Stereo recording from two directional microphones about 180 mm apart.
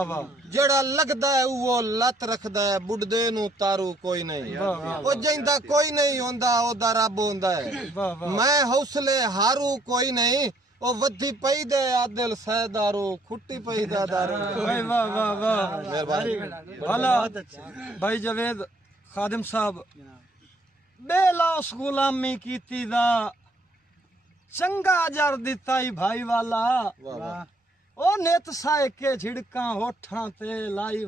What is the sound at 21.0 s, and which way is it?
A man's voice, 10° left (ahead or behind).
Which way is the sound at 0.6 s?
15° right (ahead or behind).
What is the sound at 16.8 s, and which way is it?
A man's voice, 10° left (ahead or behind).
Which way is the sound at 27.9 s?
15° left (ahead or behind).